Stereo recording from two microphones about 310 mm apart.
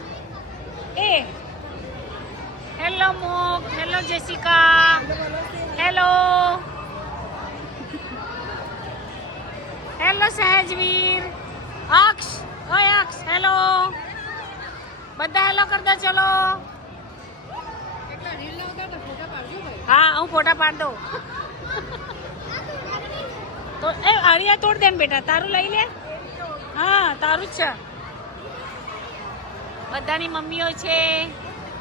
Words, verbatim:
ए hello mock, hello Jessica, hello hello सहजवीर, अक्ष, ओए अक्ष, हेलो બધા હેલો કરતા ચલો. હા હું ફોટા પાડ દઉં તો એ અળિયા તોડ દે ને બેટા, તારું લઈ લે. હા તારું જ છે. બધાની મમ્મીઓ છે.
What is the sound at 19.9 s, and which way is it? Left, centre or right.
Speech, centre.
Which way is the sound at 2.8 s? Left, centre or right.
Centre.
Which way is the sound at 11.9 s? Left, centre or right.
Centre.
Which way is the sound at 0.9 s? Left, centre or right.
Left.